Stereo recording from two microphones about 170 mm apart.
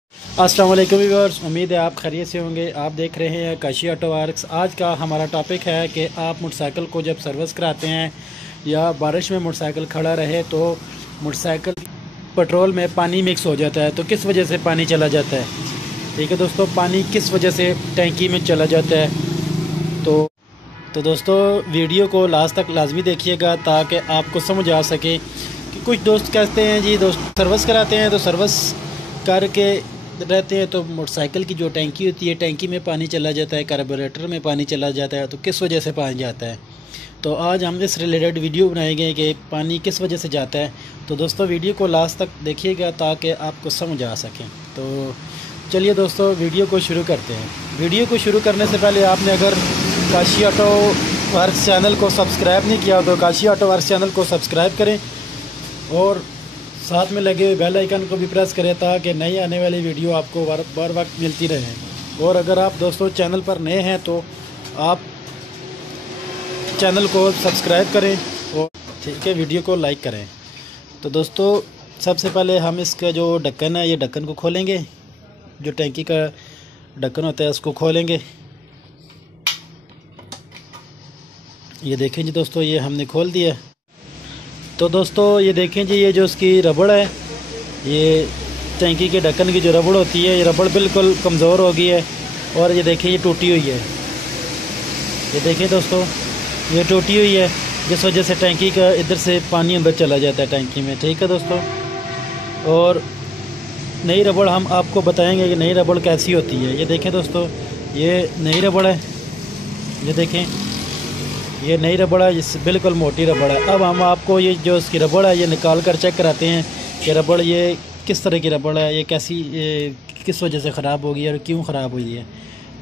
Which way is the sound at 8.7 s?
15° left (ahead or behind).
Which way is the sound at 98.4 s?
5° left (ahead or behind).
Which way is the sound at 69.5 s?
10° left (ahead or behind).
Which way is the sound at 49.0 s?
20° left (ahead or behind).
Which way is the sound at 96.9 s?
5° left (ahead or behind).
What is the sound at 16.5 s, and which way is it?
Speech, 20° left (ahead or behind).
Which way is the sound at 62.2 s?
20° left (ahead or behind).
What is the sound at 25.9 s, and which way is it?
Speech, 10° left (ahead or behind).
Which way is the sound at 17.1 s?
10° left (ahead or behind).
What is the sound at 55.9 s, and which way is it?
Speech, 20° left (ahead or behind).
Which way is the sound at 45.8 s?
15° left (ahead or behind).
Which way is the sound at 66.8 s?
15° left (ahead or behind).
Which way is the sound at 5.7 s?
5° left (ahead or behind).